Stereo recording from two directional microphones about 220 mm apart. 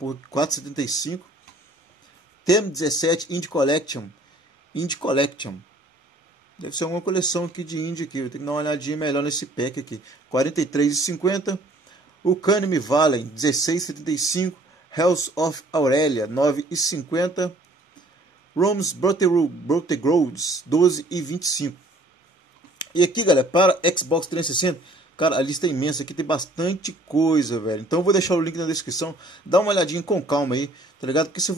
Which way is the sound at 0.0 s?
15° left (ahead or behind).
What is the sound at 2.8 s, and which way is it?
Speech, 15° left (ahead or behind).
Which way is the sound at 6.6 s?
20° left (ahead or behind).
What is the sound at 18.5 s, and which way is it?
Speech, 15° left (ahead or behind).